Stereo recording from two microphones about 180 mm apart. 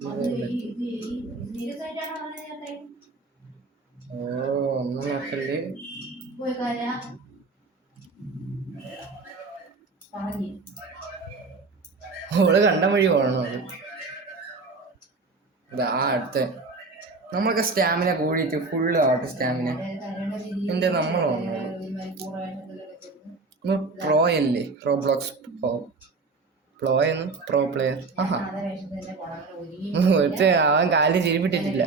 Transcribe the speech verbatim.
ഒന്നും നോക്കല്ലേ പോയ കാര്യ ഓള് കണ്ട വഴി പോകണോ ഇതാ അടുത്ത നമ്മളൊക്കെ സ്റ്റാമിന കൂടിയിട്ട് ഫുള്ള് ആവട്ടെ സ്റ്റാമിന എൻ്റെ നമ്മൾ പ്രോ അല്ലേ പ്രോ ബ്ലോക്സ് പ്രോ പ്ലോ എന്ന് പ്രോ പ്ലെയർ ആഹാ അവൻ കാലിൽ ചിരിപ്പിട്ടിട്ടില്ല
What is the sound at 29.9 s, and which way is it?
Speech, 75° right (ahead or behind).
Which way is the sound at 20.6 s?
70° right (ahead or behind).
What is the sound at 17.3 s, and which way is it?
Speech, 55° right (ahead or behind).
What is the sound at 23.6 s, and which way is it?
Speech, 70° right (ahead or behind).